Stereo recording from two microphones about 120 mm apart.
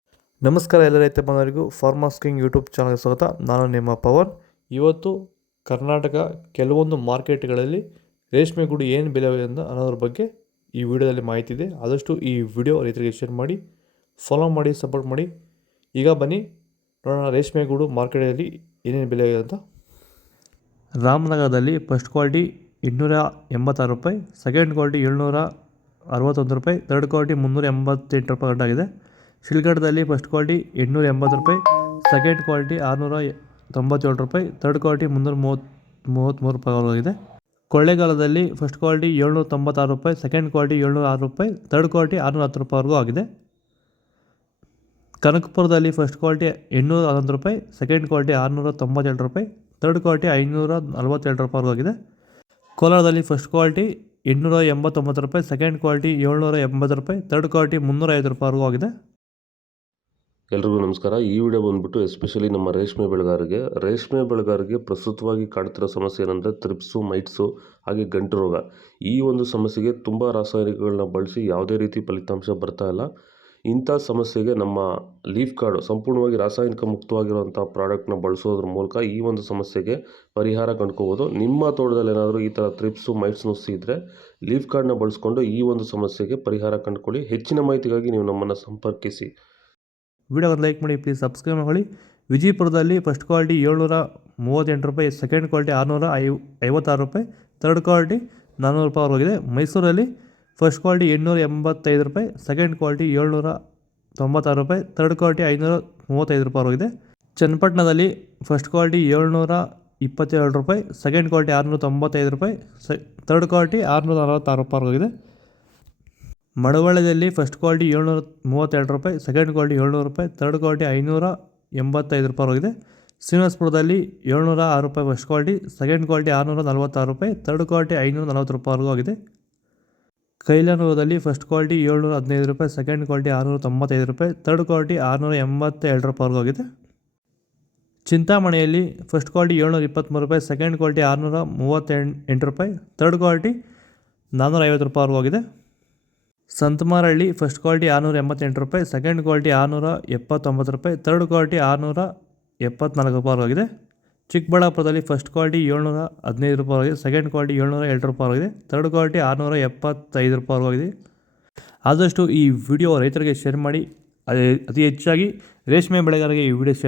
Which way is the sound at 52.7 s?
45° left (ahead or behind).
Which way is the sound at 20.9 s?
35° left (ahead or behind).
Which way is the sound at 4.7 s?
50° left (ahead or behind).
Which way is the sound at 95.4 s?
30° left (ahead or behind).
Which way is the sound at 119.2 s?
40° left (ahead or behind).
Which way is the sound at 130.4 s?
35° left (ahead or behind).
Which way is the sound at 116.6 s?
35° left (ahead or behind).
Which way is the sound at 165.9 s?
35° left (ahead or behind).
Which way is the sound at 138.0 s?
35° left (ahead or behind).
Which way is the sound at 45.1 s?
40° left (ahead or behind).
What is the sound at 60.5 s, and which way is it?
A man's voice, 40° right (ahead or behind).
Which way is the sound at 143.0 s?
30° left (ahead or behind).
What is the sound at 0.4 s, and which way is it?
Speech, 90° left.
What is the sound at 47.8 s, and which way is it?
Speech, 35° left (ahead or behind).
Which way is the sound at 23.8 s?
30° left (ahead or behind).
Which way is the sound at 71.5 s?
20° right (ahead or behind).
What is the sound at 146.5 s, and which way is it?
A man's voice, 30° left (ahead or behind).